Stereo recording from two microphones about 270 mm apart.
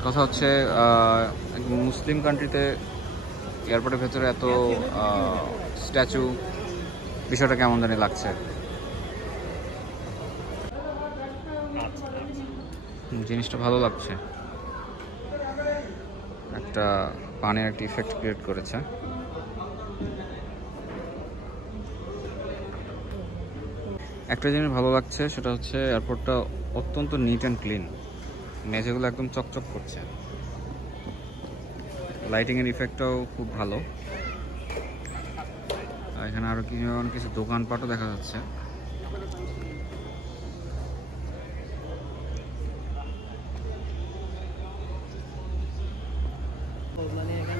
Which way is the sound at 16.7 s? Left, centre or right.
Centre.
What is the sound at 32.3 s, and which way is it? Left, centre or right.
Speech, centre.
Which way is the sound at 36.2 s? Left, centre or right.
Centre.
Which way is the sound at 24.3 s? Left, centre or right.
Centre.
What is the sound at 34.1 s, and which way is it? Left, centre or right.
Children playing, left.